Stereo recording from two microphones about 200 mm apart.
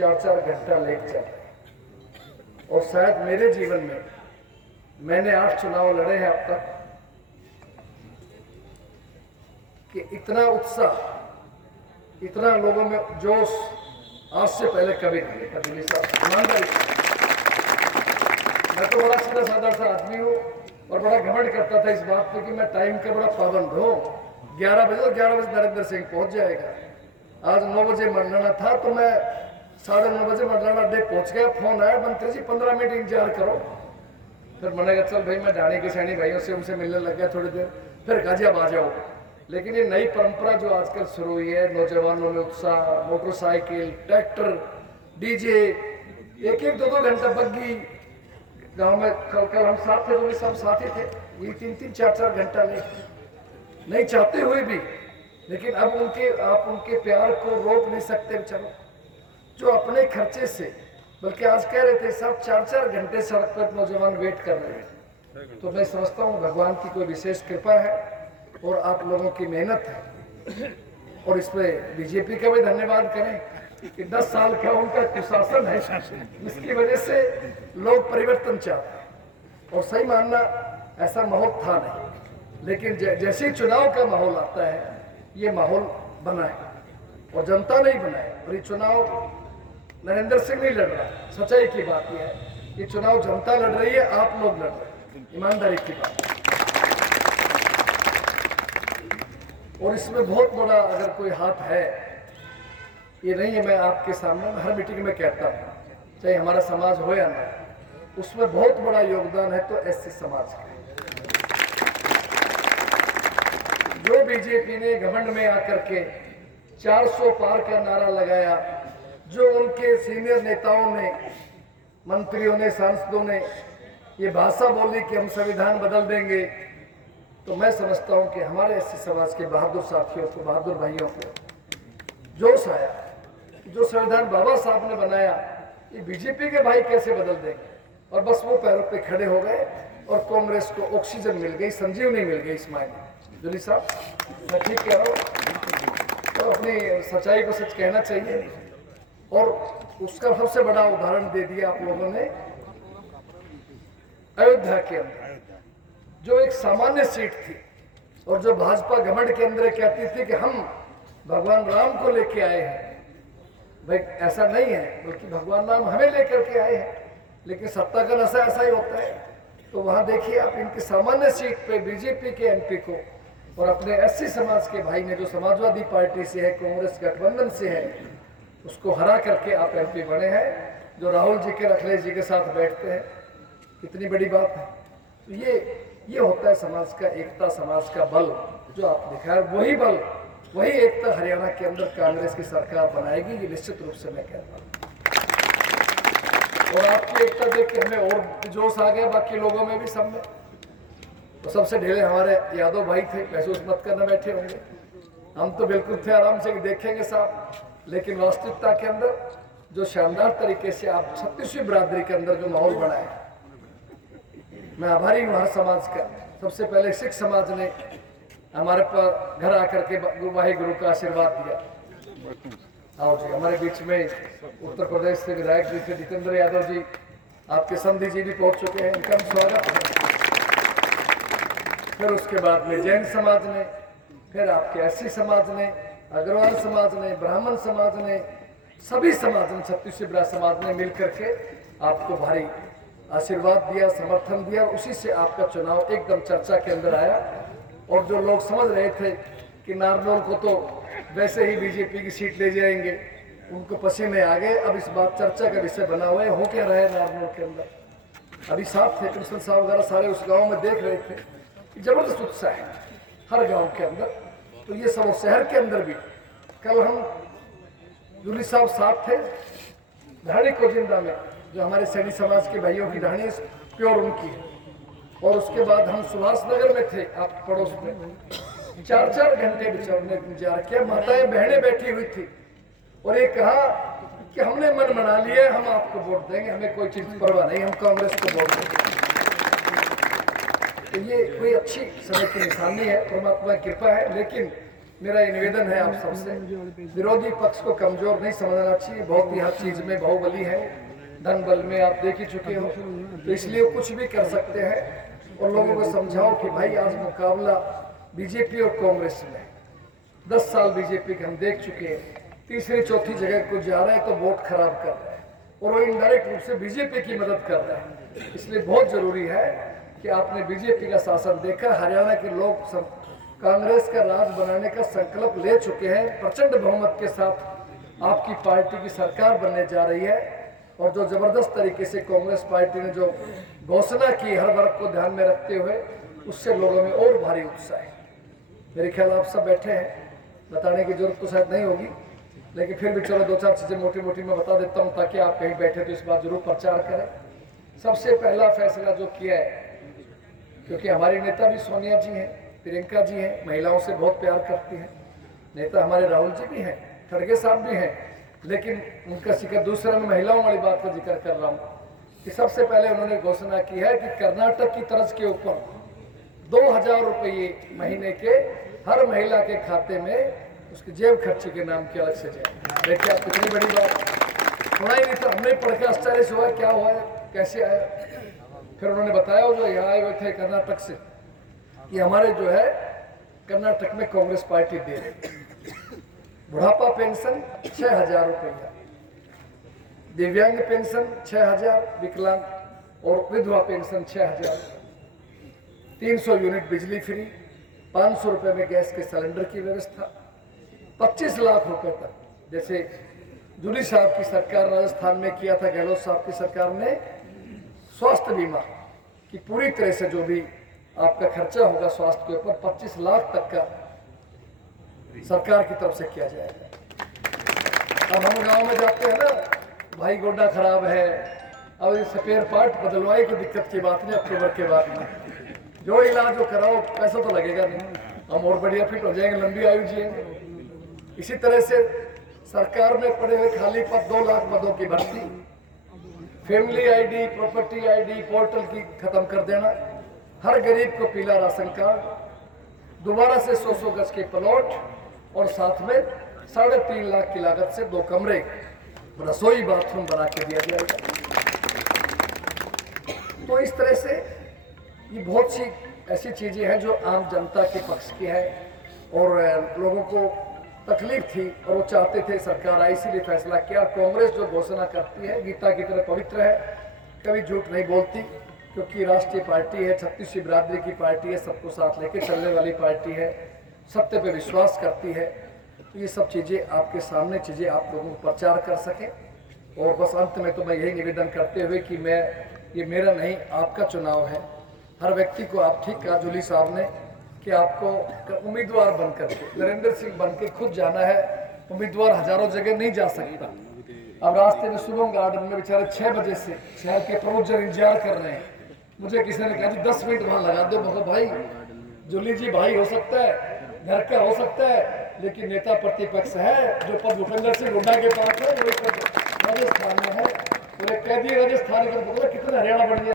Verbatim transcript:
चार चार घंटा लेट जाता है। और शायद मेरे जीवन में मैंने आठ चुनाव लड़े हैं अब तक कि इतना उत्साह, इतना लोगों में जोश आज से पहले कभी नहीं देखा। दिल्ली साहब ईमानदारी, मैं तो बड़ा सीधा साधा सा आदमी हूँ और बड़ा घमंड करता था इस बात पे कि मैं टाइम का बड़ा पाबंद हूँ। ग्यारह बजे और ग्यारह बजे नरेंद्र सिंह पहुंच जाएगा। आज नौ बजे मंडलाना था तो मैं साढ़े नौ बजे मंडलाना अड्डे पहुंच गया। फोन आया, मंत्री जी पंद्रह मिनट इंतजार करो। फिर मैंने कहा चल भाई, मैं डाणी के सैनी भाइयों से उनसे मिलने लग गया थोड़ी देर। फिर कहा अब आ जाओ। लेकिन ये नई परंपरा जो आजकल शुरू हुई है, नौजवानों में उत्साह, मोटरसाइकिल, ट्रैक्टर, डीजे, एक एक दो दो घंटा बग्गी। गाँव में कल कल हम साथ थे, वो सब साथी थे, ये तीन तीन चार चार घंटा नहीं नहीं चाहते हुए भी। लेकिन अब उनके आप उनके प्यार को रोक नहीं सकते। चलो जो अपने खर्चे से, बल्कि आज कह रहे थे सब चार चार घंटे सड़क पर नौजवान वेट कर रहे हैं, तो मैं समझता हूँ भगवान की कोई विशेष कृपा है और आप लोगों की मेहनत है। और इसमें बीजेपी का भी धन्यवाद करें कि दस साल का उनका कुशासन है, जिसकी वजह से लोग परिवर्तन चाहते हैं। और सही मानना ऐसा माहौल था नहीं, लेकिन जैसे ही चुनाव का माहौल आता है ये माहौल बना है और जनता नहीं बनाए। और ये चुनाव नरेंद्र सिंह नहीं लड़ रहा, सच्चाई की बात यह है, ये चुनाव जनता लड़ रही है, आप लोग लड़ रहे हैं, ईमानदारी की बात। और इसमें बहुत बड़ा अगर कोई हाथ है, ये नहीं है, मैं आपके सामने हर मीटिंग में कहता हूँ, चाहे हमारा समाज हो या ना, उसमें बहुत बड़ा योगदान है तो एससी समाज का। जो बीजेपी ने घमंड में आकर के चार सौ पार का नारा लगाया, जो उनके सीनियर नेताओं ने, मंत्रियों ने, सांसदों ने ये भाषा बोली कि हम संविधान बदल देंगे, तो मैं समझता हूं कि हमारे एससी समाज के बहादुर साथियों को, बहादुर भाइयों को जोश आया। जो संविधान बाबा साहब ने बनाया ये बीजेपी के भाई कैसे बदल देंगे, और बस वो पैरों पे खड़े हो गए और कांग्रेस को ऑक्सीजन मिल गई, संजीवनी मिल गई। इस मायने दिल्ली साहब मैं ठीक कह रहा हूँ, तो अपनी सच्चाई को सच कहना चाहिए। और उसका सबसे बड़ा उदाहरण दे दिया आप लोगों ने अयोध्या के अंदर, जो एक सामान्य सीट थी और जो भाजपा घमंड के अंदर कहती थी कि हम भगवान राम को लेके आए हैं। भाई ऐसा नहीं है, बल्कि भगवान राम हमें लेकर के आए हैं, लेकिन सत्ता का नशा ऐसा ही होता है। तो वहां देखिए आप, इनकी सामान्य सीट पे बीजेपी के एमपी को और अपने एससी समाज के भाई ने, जो समाजवादी पार्टी से है, कांग्रेस गठबंधन से है, उसको हरा करके आप एमपी बने हैं, जो राहुल जी के, अखिलेश जी के साथ बैठते हैं। कितनी बड़ी बात है। तो ये ये होता है समाज का एकता, समाज का बल जो आप दिखाया। वही बल, वही एकता हरियाणा के अंदर कांग्रेस की सरकार बनाएगी, ये निश्चित रूप से मैं कहता हूँ। और आपकी एकता देख के हमें और जोश आ गया, बाकी लोगों में भी, सब में। तो सबसे ढेले हमारे यादव भाई थे, महसूस मत करना बैठे होंगे, हम तो बिल्कुल थे आराम से देखेंगे साहब। लेकिन वास्तविकता के अंदर जो शानदार तरीके से आप छत्तीसवीं बिरादरी के अंदर जो माहौल बनाए, मैं आभारी हूँ हर समाज का। सबसे पहले सिख समाज ने हमारे पर घर आकर के गुरुवाही गुरु का आशीर्वाद दिया। आओ जी, हमारे बीच में उत्तर प्रदेश से विधायक जी थे जितेंद्र यादव जी, आपके संधि जी भी पहुंच चुके हैं, उनका स्वागत है। फिर उसके बाद में जैन समाज ने, फिर आपके एससी समाज ने, अग्रवाल समाज ने, ब्राह्मण समाज ने, सभी समाज ने, छत्तीसवीं ब्राह्मण समाज ने मिलकर के आपको भारी आशीर्वाद दिया, समर्थन दिया। उसी से आपका चुनाव एकदम चर्चा के अंदर आया। और जो लोग समझ रहे थे कि नारनौल को तो वैसे ही बीजेपी की सीट ले जाएंगे, उनको पसीने आ गए। अब इस बात चर्चा का विषय बना हुआ है, हो क्या रहे नारनौल के अंदर। अभी साथ थे कृष्ण साहब वगैरह, सारे उस गाँव में देख रहे थे, जबरदस्त उत्साह है हर गाँव के अंदर। तो ये सब शहर के अंदर भी, कल हम दूली साहब साथ थे ढाणी कोजिंदा में, जो हमारे सैनी समाज के भाइयों की ढाणी प्योर उनकी है। और उसके बाद हम सुभाष नगर में थे, आप पड़ोस में, चार चार घंटे बिचौलने का इंतजार किया। माताएं बहनें बैठी हुई थी और ये कहा कि हमने मन बना लिया, हम आपको वोट देंगे, हमें कोई चीज परवाह नहीं, हम कांग्रेस को वोट देंगे। तो ये कोई अच्छी समय की निशानी है, परमात्मा की कृपा है। लेकिन मेरा ये निवेदन है आप सबसे, विरोधी पक्ष को कमजोर नहीं समझना चाहिए। बहुत ही हर चीज में बाहुबली है, धन बल में आप देख ही चुके हो, तो इसलिए कुछ भी कर सकते हैं। और लोगों को समझाओ कि भाई आज मुकाबला बीजेपी और कांग्रेस में, दस साल बीजेपी के हम देख चुके हैं, तीसरी चौथी जगह को जा रहे हैं तो वोट खराब कर रहे हैं और वो इनडायरेक्ट रूप से बीजेपी की मदद कर रहे हैं। इसलिए बहुत जरूरी है कि आपने बीजेपी का शासन देखा, हरियाणा के लोग सब कांग्रेस का राज बनाने का संकल्प ले चुके हैं। प्रचंड बहुमत के साथ आपकी पार्टी की सरकार बनने जा रही है और जो जबरदस्त तरीके से कांग्रेस पार्टी ने जो घोषणा की हर वर्ग को ध्यान में रखते हुए, उससे लोगों में और भारी उत्साह है। मेरे ख्याल आप सब बैठे हैं, बताने की जरूरत तो शायद नहीं होगी, लेकिन फिर भी चलो दो चार चीजें मोटी मोटी मैं बता देता हूँ ताकि आप कहीं बैठे तो इस बात जरूर प्रचार करें। सबसे पहला फैसला जो किया है, क्योंकि हमारी नेता भी सोनिया जी हैं, प्रियंका जी हैं, महिलाओं से बहुत प्यार करती हैं, नेता हमारे राहुल जी भी हैं, खड़गे साहब भी हैं, लेकिन उनका जिक्र दूसरा में महिलाओं वाली बात का जिक्र कर रहा हूँ कि सबसे पहले उन्होंने घोषणा की है कि कर्नाटक की तर्ज के ऊपर दो हजार रुपये महीने के हर महिला के खाते में उसके जेब खर्ची के नाम के अलग से जाए। देखिए आप कितनी बड़ी बात, सुना ही नहीं था, हमने पढ़ के आश्चर्य हुआ क्या हुआ है, कैसे आया। फिर उन्होंने बताया जो यहाँ आए हुए थे कर्नाटक से कि हमारे जो है कर्नाटक में कांग्रेस पार्टी दे रही, बुढ़ापा पेंशन छह हजार रुपया, दिव्यांग पेंशन छह हजार, विकलांग और विधवा पेंशन छह हजार, तीन सौ यूनिट बिजली फ्री, पाँच सौ रुपये में गैस के सिलेंडर की व्यवस्था, पच्चीस लाख रुपए तक, जैसे जूली साहब की सरकार राजस्थान में किया था, गहलोत साहब की सरकार ने स्वास्थ्य बीमा की पूरी तरह से जो भी आपका खर्चा होगा स्वास्थ्य के ऊपर पच्चीस लाख तक का सरकार की तरफ से किया जाएगा। अब हम गांव में जाते हैं ना, भाई गोड्डा खराब है, अब ये स्पेयर पार्ट बदलवाई कोई दिक्कत की बात नहीं, अक्टूबर के बाद में जो इलाज जो कराओ पैसा तो लगेगा नहीं, हम और बढ़िया फिट हो जाएंगे, लंबी आयु जिएंगे। इसी तरह से सरकार में पड़े हुए खाली पद दो लाख पदों की भर्ती, family ID, property ID portal की खत्म कर देना, हर गरीब को पीला राशन कार्ड, दोबारा से सौ सौ गज के प्लॉट और साथ में साढ़े तीन लाख की लागत से दो कमरे रसोई बाथरूम बना के दिया जाएगा। तो इस तरह से ये बहुत सी ऐसी चीजें हैं जो आम जनता के पक्ष की है और लोगों को तकलीफ थी और वो चाहते थे सरकार आई, इसीलिए फैसला किया। कांग्रेस जो घोषणा करती है गीता की तरह पवित्र है, कभी झूठ नहीं बोलती, क्योंकि राष्ट्रीय पार्टी है, छत्तीसवीं बिरादरी की पार्टी है, सबको साथ लेके चलने वाली पार्टी है, सत्य पे विश्वास करती है। तो ये सब चीज़ें आपके सामने चीज़ें आप लोगों को प्रचार कर सकें। और बस अंत में तो मैं यही निवेदन करते हुए कि मैं ये मेरा नहीं आपका चुनाव है, हर व्यक्ति को आप ठीक कहा जूली साहब ने कि आपको उम्मीदवार बन करके नरेंद्र सिंह बन के खुद जाना है। उम्मीदवार हजारों जगह नहीं जा सकता। अब रास्ते में शुभम गार्डन में बेचारे छः बजे से शहर के प्रमुख जन इंतजार कर रहे हैं, मुझे किसी ने कहा जी दस मिनट वहाँ लगा दो। मतलब भाई जूली जी भाई हो सकता है, घर का हो सकता है, लेकिन नेता प्रतिपक्ष है जो पद भूपेंद्र सिंह हुड्डा के पास है, वो राजस्थान में है, और एक कैदी राजस्थान का कितना हरियाणा बढ़ गया।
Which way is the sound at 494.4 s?
35° left (ahead or behind).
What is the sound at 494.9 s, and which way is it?
Speech, 15° left (ahead or behind).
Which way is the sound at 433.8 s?
50° right (ahead or behind).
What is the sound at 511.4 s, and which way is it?
Speech, 35° left (ahead or behind).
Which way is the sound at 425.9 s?
5° left (ahead or behind).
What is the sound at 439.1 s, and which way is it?
A man's voice, 5° left (ahead or behind).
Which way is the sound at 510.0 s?
50° right (ahead or behind).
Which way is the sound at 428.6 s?
5° left (ahead or behind).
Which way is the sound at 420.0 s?
Centre (ahead or behind).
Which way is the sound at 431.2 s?
5° left (ahead or behind).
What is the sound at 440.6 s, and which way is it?
A man's voice, centre (ahead or behind).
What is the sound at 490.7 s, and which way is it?
A man's voice, centre (ahead or behind).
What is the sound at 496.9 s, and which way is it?
A man's voice, 60° left (ahead or behind).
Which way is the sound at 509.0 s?
30° right (ahead or behind).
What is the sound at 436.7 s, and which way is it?
A man's voice, 5° left (ahead or behind).